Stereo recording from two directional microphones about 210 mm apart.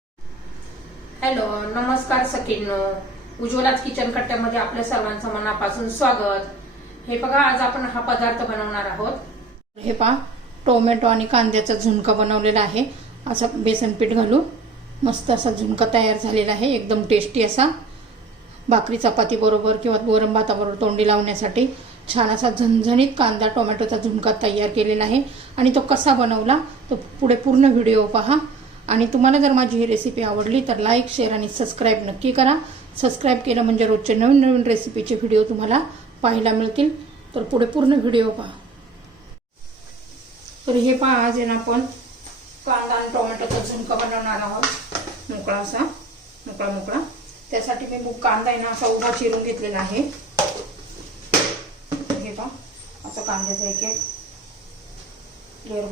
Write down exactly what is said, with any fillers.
Hello, नमस्कार सखींनो. उज्ज्वलाच kitchen कट्ट्यामध्ये आपल्या सर्वांचं मनापासून स्वागत. हे बघा, आज आपण हा पदार्थ बनवणार आहोत. हे पहा, टोमॅटो आणि कांद्याचा झुणका बनवलेला आहे. असा बेसन पीठ घालून मस्त असा झुणका तयार झालेला आहे. एकदम टेस्टी असा, भाकरी चपाती बरोबर किंवा वरण भाताबरोबर तोंडी लावण्यासाठी छान असा झणझणीत कांदा टोमॅटोचा झुणका तयार केलेला आहे. आणि तो कसा बनवला तो पुढे पूर्ण व्हिडिओ पहा. आणि तुम्हाला जर माझी ही रेसिपी आवडली तर लाईक, शेअर आणि सबस्क्राईब नक्की करा. सबस्क्राईब केलं म्हणजे रोजचे नवीन नवीन रेसिपीचे व्हिडिओ तुम्हाला पाहायला मिळतील. तर पुढे पूर्ण व्हिडिओ पहा. तर हे पहा, आज आहे ना आपण कांदा आणि टोमॅटोचा झुणका बनवणार आहोत. मोकळा असा, मोकळा मोकळा. त्यासाठी मी कांदा आहे ना असा उभा चिरून घेतलेला आहे. हे पहा, असा कांद्याचा एक एक लेअर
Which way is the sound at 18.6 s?
30° right (ahead or behind).